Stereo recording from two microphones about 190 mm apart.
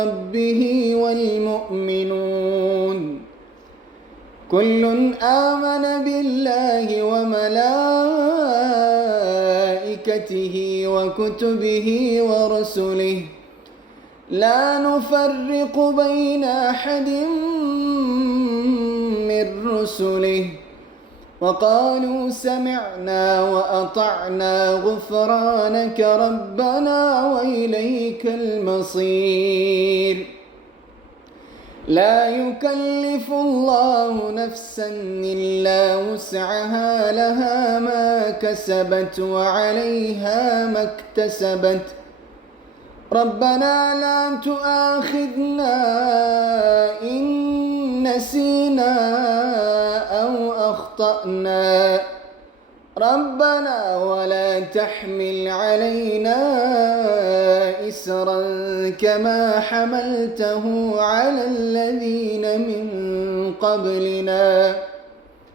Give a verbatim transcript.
ربه والمؤمنون كل آمن بالله وملائكته وكتبه ورسله لا نفرق بين أحد من رسله وقالوا سمعنا وأطعنا غفرانك ربنا وإليك المصير لا يكلف الله نفسا إلا وسعها لها ما كسبت وعليها ما اكتسبت ربنا لا تؤاخذنا إن نسينا أو أخطأنا ربنا ولا تحمل علينا إسرا كما حملته على الذين من قبلنا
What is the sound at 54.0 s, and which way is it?
Music, 20° left (ahead or behind).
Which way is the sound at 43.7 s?
25° left (ahead or behind).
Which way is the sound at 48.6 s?
25° left (ahead or behind).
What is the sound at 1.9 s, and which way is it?
Mantra, 20° left (ahead or behind).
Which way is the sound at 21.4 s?
25° left (ahead or behind).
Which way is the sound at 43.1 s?
25° left (ahead or behind).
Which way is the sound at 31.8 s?
20° left (ahead or behind).